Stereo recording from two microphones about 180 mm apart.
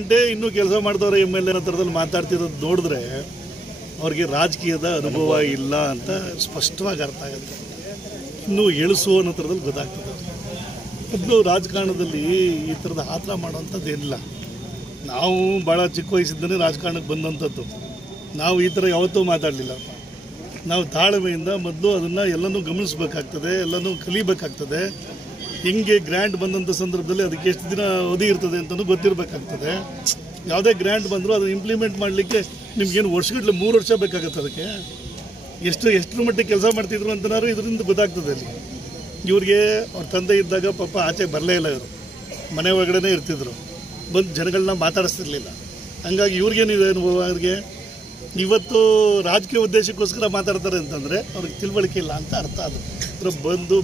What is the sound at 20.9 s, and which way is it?
Speech, 5° left (ahead or behind).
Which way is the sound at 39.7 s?
10° left (ahead or behind).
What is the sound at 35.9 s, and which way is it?
Speech, 5° left (ahead or behind).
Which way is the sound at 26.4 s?
30° left (ahead or behind).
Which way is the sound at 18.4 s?
35° left (ahead or behind).